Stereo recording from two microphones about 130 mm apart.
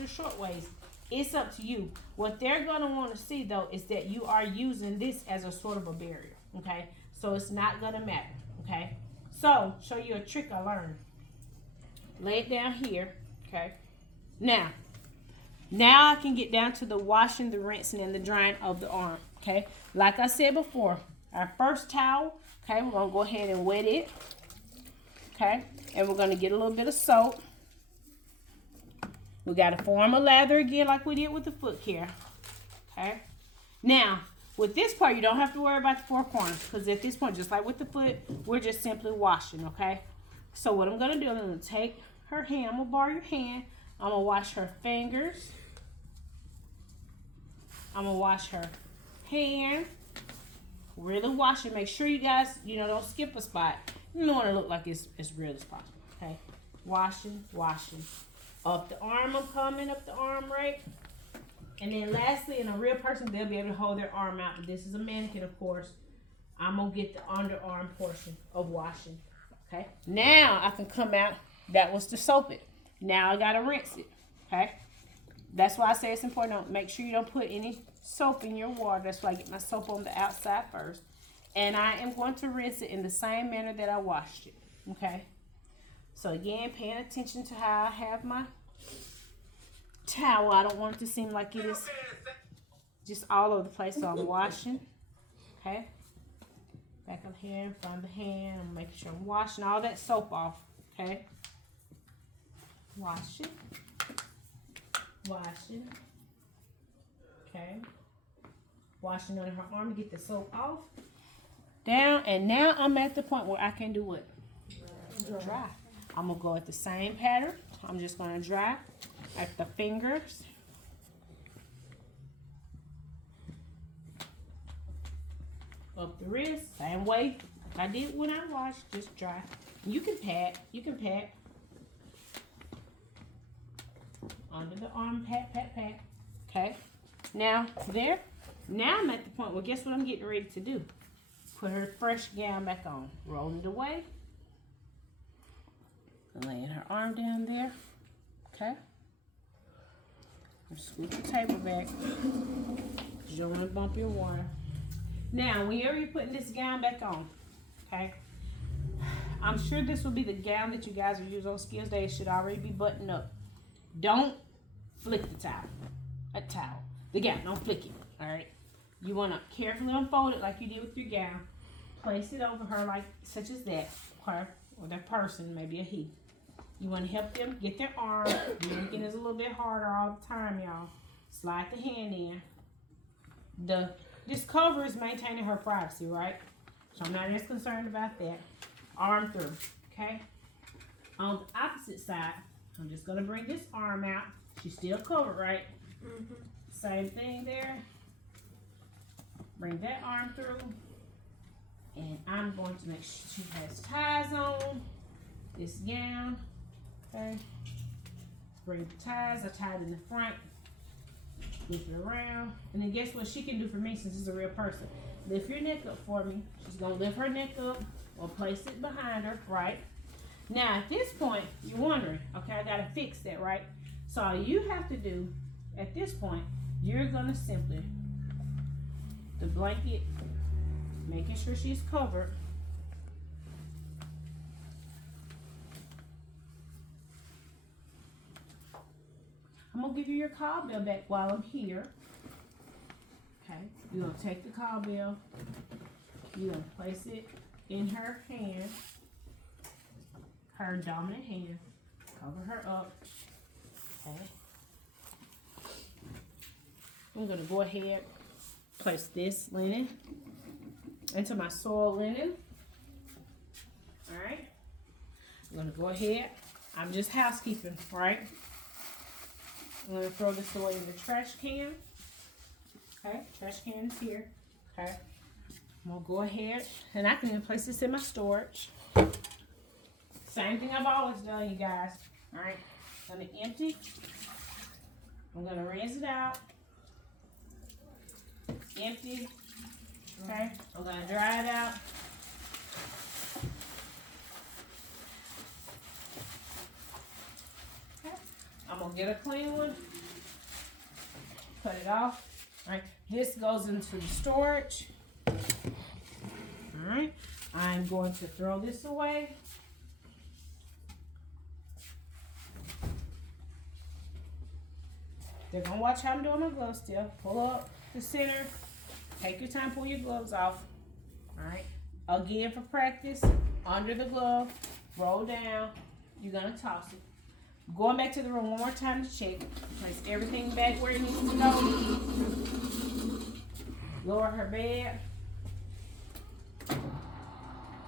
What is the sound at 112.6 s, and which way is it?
Speech, 60° left (ahead or behind).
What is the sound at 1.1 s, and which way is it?
A woman's voice, 60° left (ahead or behind).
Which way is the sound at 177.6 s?
35° left (ahead or behind).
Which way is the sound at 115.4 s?
55° left (ahead or behind).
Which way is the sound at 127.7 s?
55° left (ahead or behind).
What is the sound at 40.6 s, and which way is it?
A woman's voice, 50° left (ahead or behind).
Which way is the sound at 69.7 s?
75° left (ahead or behind).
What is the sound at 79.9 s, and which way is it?
Speech, 60° left (ahead or behind).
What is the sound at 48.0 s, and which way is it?
Speech, 50° left (ahead or behind).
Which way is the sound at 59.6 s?
50° left (ahead or behind).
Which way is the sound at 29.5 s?
80° left.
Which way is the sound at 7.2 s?
55° left (ahead or behind).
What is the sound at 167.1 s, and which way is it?
A woman's voice, 45° left (ahead or behind).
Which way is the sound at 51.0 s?
50° left (ahead or behind).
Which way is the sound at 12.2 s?
50° left (ahead or behind).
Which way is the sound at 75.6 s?
70° left (ahead or behind).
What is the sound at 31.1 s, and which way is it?
Speech, 60° left (ahead or behind).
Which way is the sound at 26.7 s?
55° left (ahead or behind).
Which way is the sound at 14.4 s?
60° left (ahead or behind).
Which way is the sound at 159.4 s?
40° left (ahead or behind).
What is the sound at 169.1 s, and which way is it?
Speech, 35° left (ahead or behind).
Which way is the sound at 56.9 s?
60° left (ahead or behind).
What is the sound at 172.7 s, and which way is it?
Speech, 35° left (ahead or behind).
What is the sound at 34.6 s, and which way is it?
Speech, 55° left (ahead or behind).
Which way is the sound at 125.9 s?
60° left (ahead or behind).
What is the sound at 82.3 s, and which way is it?
Speech, 75° left (ahead or behind).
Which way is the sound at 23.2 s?
60° left (ahead or behind).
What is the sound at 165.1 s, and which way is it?
Speech, 40° left (ahead or behind).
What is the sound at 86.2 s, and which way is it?
Speech, 60° left (ahead or behind).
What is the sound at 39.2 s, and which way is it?
A woman's voice, 45° left (ahead or behind).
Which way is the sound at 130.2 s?
55° left (ahead or behind).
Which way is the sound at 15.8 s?
55° left (ahead or behind).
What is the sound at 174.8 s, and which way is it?
Speech, 35° left (ahead or behind).